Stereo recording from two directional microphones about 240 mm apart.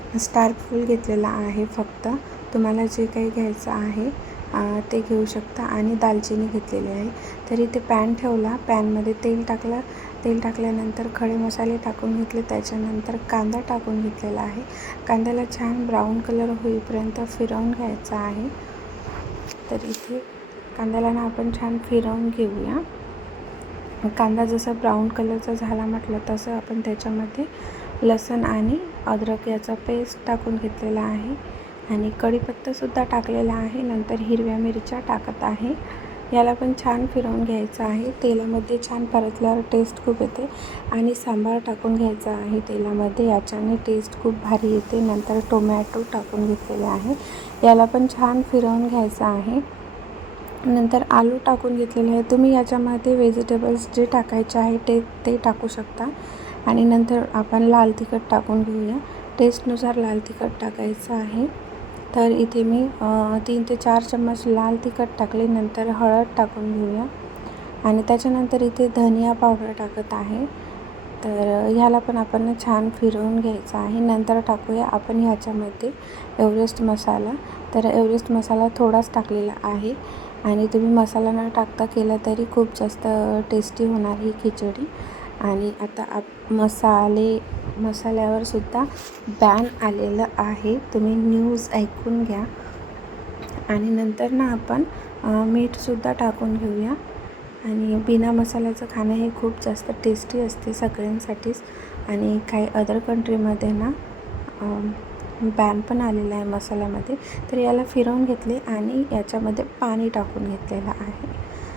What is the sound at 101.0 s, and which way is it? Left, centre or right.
A woman's voice, centre.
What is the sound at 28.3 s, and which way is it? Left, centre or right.
Speech, centre.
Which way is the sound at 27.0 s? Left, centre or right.
Centre.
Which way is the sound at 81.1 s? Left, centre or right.
Centre.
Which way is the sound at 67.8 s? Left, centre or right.
Centre.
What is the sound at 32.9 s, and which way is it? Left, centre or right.
A woman's voice, centre.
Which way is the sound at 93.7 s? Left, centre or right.
Centre.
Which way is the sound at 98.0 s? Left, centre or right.
Centre.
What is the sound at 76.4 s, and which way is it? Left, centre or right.
A woman's voice, centre.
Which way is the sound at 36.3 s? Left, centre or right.
Centre.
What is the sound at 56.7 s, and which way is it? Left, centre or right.
A woman's voice, centre.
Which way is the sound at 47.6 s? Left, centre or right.
Centre.